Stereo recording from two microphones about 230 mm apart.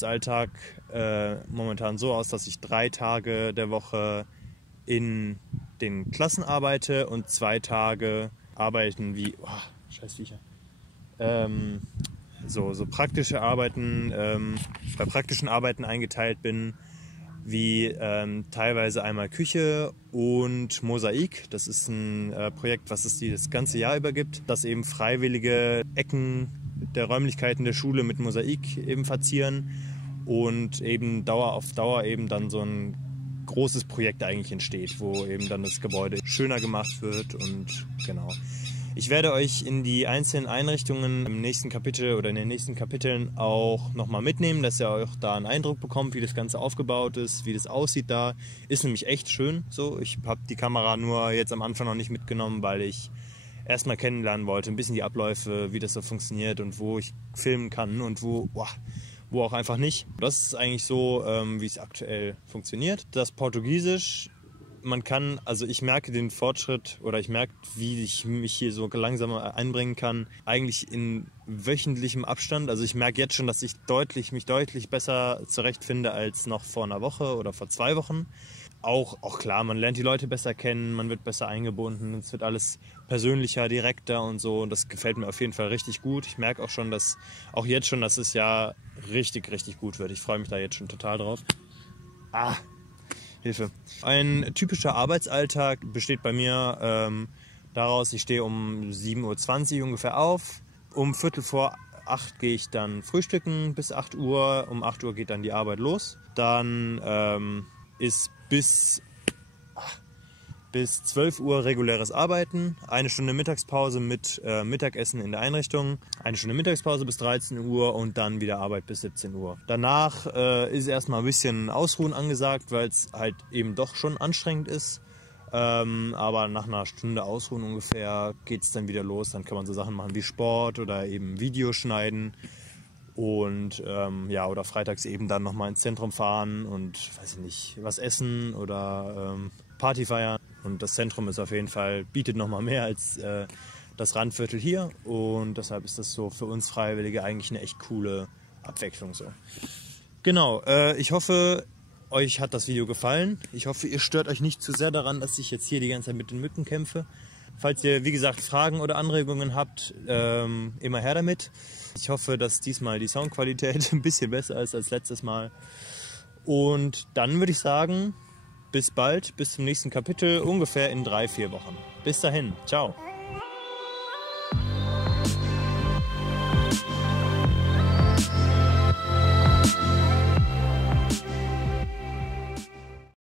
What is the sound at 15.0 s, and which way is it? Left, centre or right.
Speech, centre.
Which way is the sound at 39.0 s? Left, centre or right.
Centre.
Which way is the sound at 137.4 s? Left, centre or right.
Centre.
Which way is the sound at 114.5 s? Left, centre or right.
Centre.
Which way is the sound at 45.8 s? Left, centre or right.
Centre.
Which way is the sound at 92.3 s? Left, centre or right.
Centre.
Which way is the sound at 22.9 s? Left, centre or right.
Centre.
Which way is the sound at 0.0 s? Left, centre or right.
Centre.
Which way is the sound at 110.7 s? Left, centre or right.
Centre.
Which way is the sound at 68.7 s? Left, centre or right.
Centre.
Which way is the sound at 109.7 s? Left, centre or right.
Centre.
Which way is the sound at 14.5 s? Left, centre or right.
Right.